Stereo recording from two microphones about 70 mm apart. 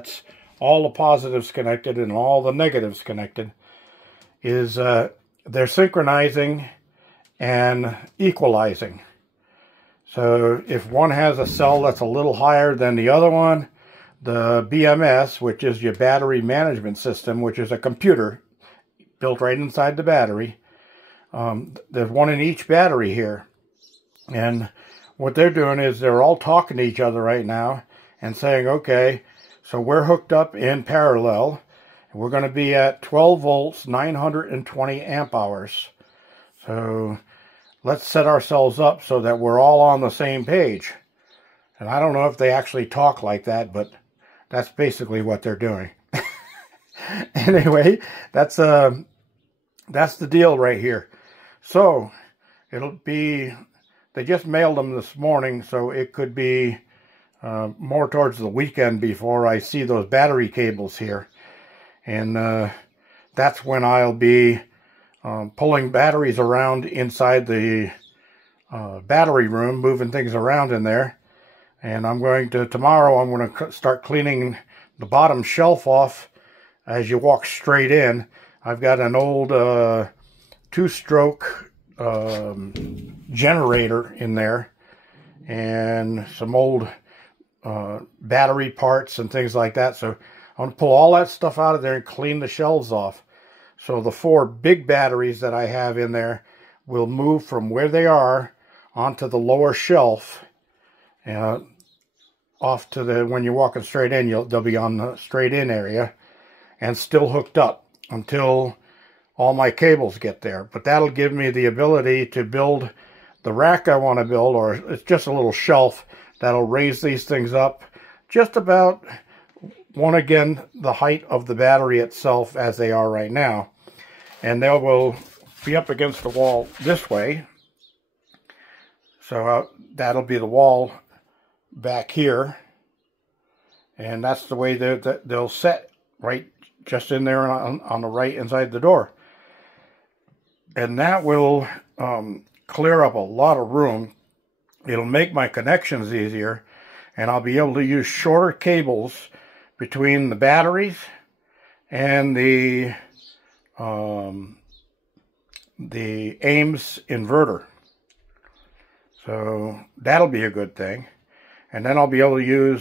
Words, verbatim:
all the positives connected and all the negatives connected, is uh, they're synchronizing and equalizing. So if one has a cell that's a little higher than the other one, the B M S, which is your battery management system, which is a computer built right inside the battery, um, there's one in each battery here. And what they're doing is they're all talking to each other right now and saying, okay, so we're hooked up in parallel. We're going to be at twelve volts, nine hundred twenty amp hours. So let's set ourselves up so that we're all on the same page. And I don't know if they actually talk like that, but that's basically what they're doing. Anyway, that's uh, that's the deal right here. So it'll be, they just mailed them this morning, so it could be uh, more towards the weekend before I see those battery cables here. And uh, that's when I'll be um, pulling batteries around inside the uh, battery room, moving things around in there. And I'm going to, tomorrow I'm going to start cleaning the bottom shelf off as you walk straight in. I've got an old uh, two-stroke um, generator in there, and some old uh, battery parts and things like that. So I'm going to pull all that stuff out of there and clean the shelves off. So the four big batteries that I have in there will move from where they are onto the lower shelf. Uh, off to the, when you're walking straight in, you'll, they'll be on the straight in area and still hooked up until all my cables get there. But that'll give me the ability to build the rack I want to build, or it's just a little shelf that'll raise these things up just about, one again, the height of the battery itself as they are right now. And they will be up against the wall this way. So uh, that'll be the wall back here, and that's the way that they'll set, right just in there on, on the right inside the door. And that will um, clear up a lot of room. It'll make my connections easier, and I'll be able to use shorter cables between the batteries and the um, the Ames inverter. So that'll be a good thing. And then I'll be able to use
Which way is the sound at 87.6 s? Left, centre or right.
Right.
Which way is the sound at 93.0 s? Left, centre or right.
Right.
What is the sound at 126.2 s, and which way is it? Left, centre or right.
Speech, centre.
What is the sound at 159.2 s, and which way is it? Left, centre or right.
Speech, right.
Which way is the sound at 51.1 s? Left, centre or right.
Right.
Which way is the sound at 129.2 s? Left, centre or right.
Right.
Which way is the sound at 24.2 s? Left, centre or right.
Right.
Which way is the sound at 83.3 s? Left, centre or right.
Right.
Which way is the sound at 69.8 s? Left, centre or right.
Right.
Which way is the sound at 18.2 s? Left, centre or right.
Right.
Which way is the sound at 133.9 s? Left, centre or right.
Right.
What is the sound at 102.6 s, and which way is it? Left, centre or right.
Speech, right.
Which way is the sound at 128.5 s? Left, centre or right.
Right.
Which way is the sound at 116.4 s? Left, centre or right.
Right.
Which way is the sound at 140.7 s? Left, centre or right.
Right.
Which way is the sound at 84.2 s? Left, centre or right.
Right.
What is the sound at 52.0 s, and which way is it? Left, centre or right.
Speech, right.